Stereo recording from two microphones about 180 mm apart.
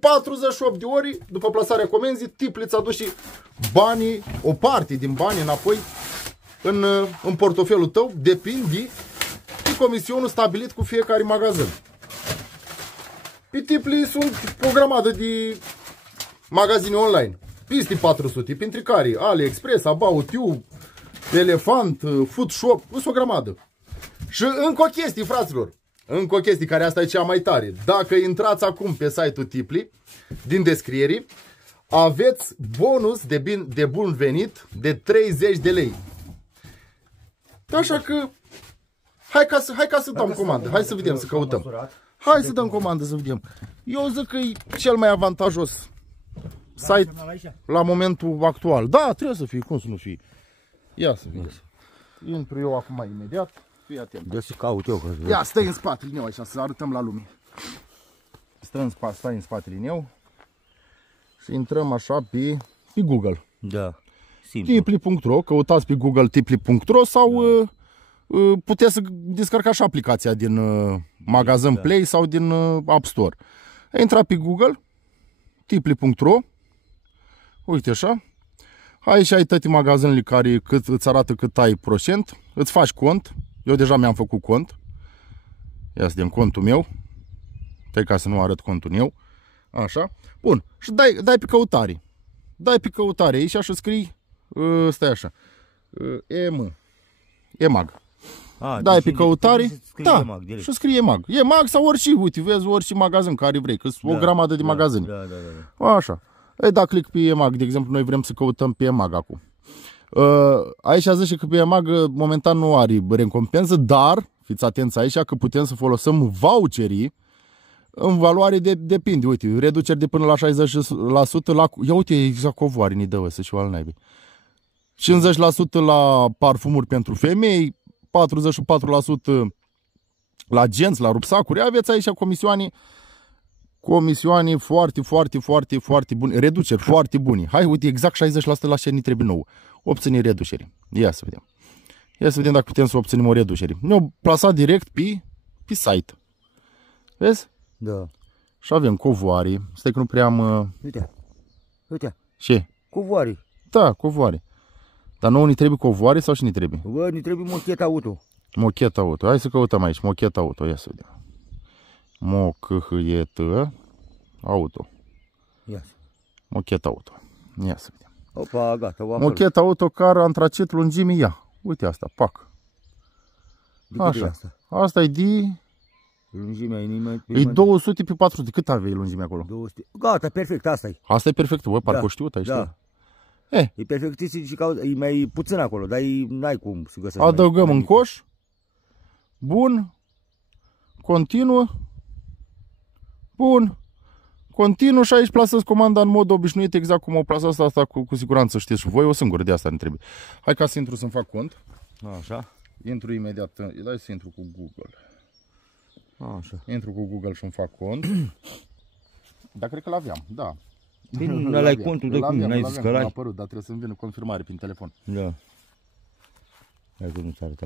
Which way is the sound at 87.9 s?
55° right (ahead or behind).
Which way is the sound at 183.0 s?
35° right (ahead or behind).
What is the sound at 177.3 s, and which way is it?
Speech, 25° right (ahead or behind).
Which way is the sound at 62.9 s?
40° right (ahead or behind).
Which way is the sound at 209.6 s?
25° right (ahead or behind).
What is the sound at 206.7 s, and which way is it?
Speech, 65° right (ahead or behind).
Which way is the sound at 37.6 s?
10° left (ahead or behind).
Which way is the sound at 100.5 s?
45° right (ahead or behind).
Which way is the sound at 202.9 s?
70° right (ahead or behind).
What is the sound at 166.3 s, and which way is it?
Speech, 35° right (ahead or behind).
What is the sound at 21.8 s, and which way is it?
Speech, 10° left (ahead or behind).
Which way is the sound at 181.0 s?
35° right (ahead or behind).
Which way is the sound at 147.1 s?
40° right (ahead or behind).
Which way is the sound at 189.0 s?
40° right (ahead or behind).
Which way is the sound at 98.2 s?
30° right (ahead or behind).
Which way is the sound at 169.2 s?
20° right (ahead or behind).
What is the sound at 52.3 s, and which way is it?
Speech, 20° left (ahead or behind).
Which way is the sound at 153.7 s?
30° right (ahead or behind).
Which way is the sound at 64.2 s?
40° right (ahead or behind).